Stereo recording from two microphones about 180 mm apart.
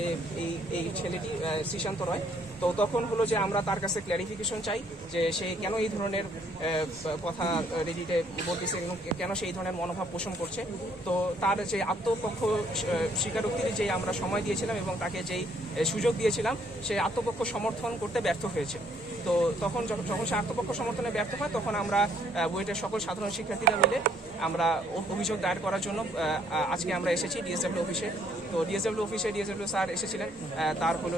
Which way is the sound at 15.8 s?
Centre (ahead or behind).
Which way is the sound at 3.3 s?
25° left (ahead or behind).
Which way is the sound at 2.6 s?
10° left (ahead or behind).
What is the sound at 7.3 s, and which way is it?
Speech, 25° left (ahead or behind).